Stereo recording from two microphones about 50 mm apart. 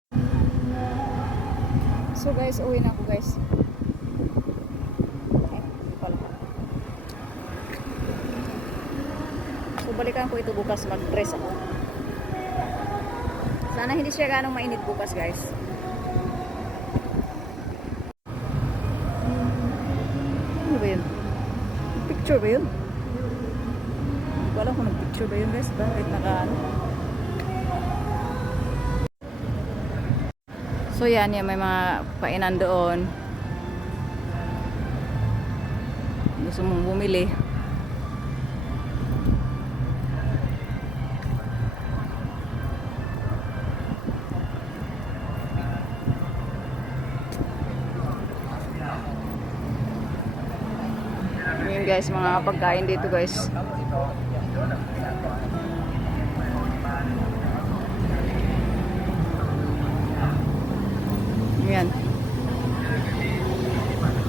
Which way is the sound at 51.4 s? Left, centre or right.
Centre.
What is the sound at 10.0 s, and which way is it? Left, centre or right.
Speech, right.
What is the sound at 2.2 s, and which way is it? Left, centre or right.
Speech, right.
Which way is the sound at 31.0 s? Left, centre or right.
Centre.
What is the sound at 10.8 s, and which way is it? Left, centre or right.
Speech, centre.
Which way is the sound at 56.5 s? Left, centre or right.
Centre.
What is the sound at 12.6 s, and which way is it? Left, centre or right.
Vehicle, left.